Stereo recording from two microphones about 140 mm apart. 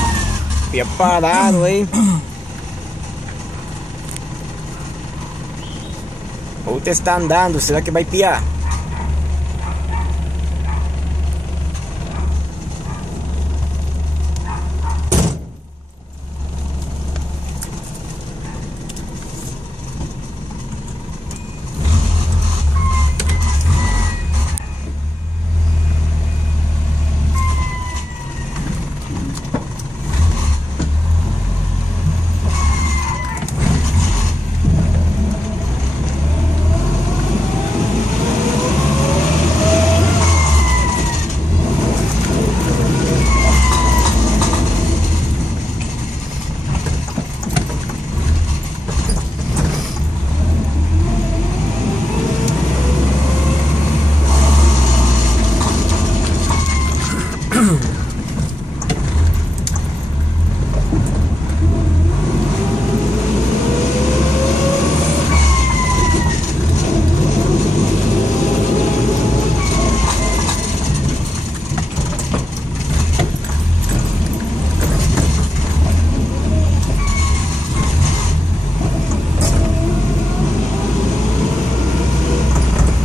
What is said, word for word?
எப்படா rồi o Uta está andando, será que vai piar?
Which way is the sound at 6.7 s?
15° right (ahead or behind).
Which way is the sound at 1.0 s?
5° left (ahead or behind).